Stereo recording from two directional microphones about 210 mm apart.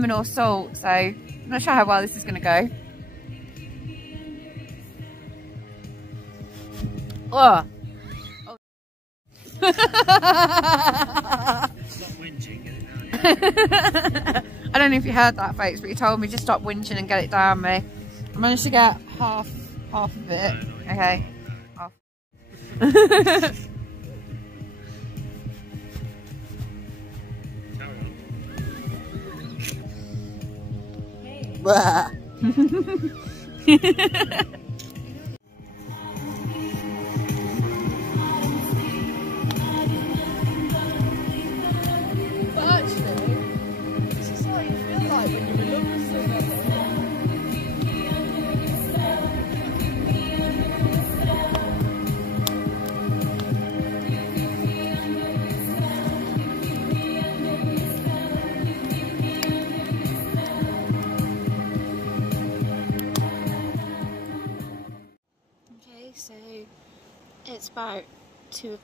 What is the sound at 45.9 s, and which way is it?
Music, 45° left (ahead or behind).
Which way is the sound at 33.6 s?
5° right (ahead or behind).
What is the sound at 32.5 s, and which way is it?
Speech, 5° right (ahead or behind).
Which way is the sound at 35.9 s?
45° left (ahead or behind).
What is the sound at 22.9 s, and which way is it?
Music, 10° right (ahead or behind).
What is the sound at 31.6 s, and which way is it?
Bleat, 5° right (ahead or behind).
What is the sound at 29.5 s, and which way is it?
Music, 55° right (ahead or behind).